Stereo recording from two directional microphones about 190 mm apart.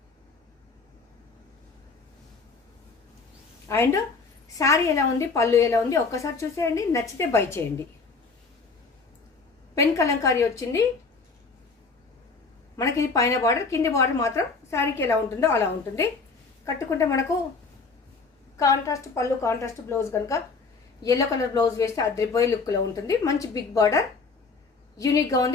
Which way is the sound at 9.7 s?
15° left (ahead or behind).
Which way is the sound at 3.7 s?
15° left (ahead or behind).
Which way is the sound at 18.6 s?
15° left (ahead or behind).